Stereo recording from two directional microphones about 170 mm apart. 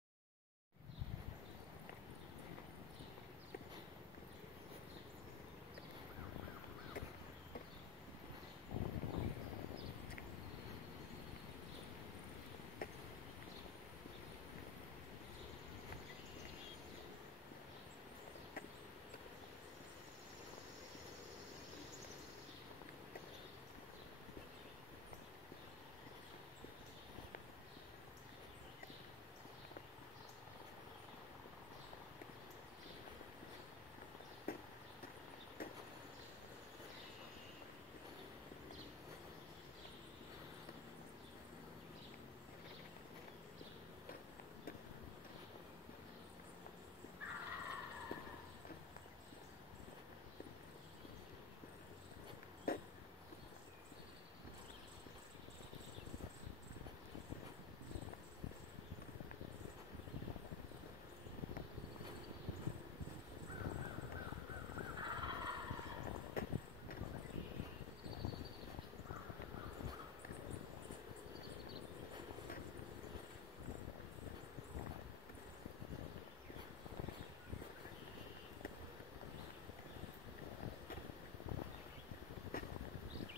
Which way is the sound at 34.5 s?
60° left (ahead or behind).